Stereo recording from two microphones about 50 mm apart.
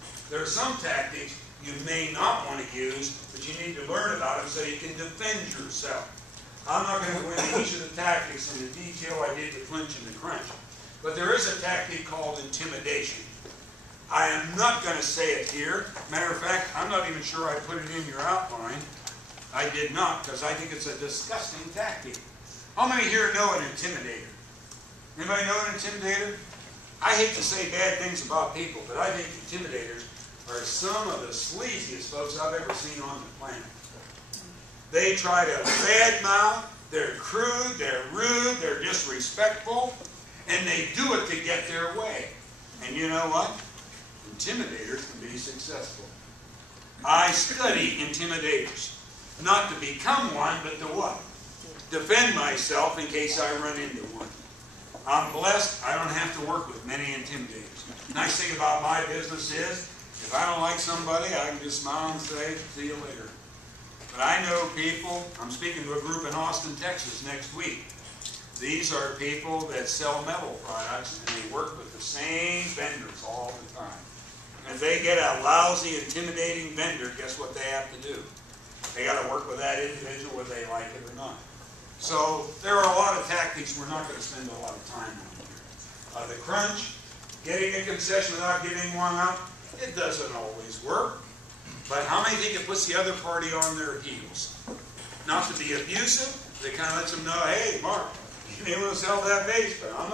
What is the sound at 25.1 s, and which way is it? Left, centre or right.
A man's voice, centre.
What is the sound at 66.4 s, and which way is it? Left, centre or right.
Speech, centre.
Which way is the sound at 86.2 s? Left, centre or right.
Centre.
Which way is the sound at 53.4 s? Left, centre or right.
Centre.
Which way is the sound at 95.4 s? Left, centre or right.
Right.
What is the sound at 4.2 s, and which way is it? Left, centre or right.
A man's voice, centre.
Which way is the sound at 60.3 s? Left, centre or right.
Centre.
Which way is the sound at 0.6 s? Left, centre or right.
Centre.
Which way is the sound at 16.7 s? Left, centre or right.
Centre.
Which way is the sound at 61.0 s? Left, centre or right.
Centre.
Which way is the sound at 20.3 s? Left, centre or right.
Centre.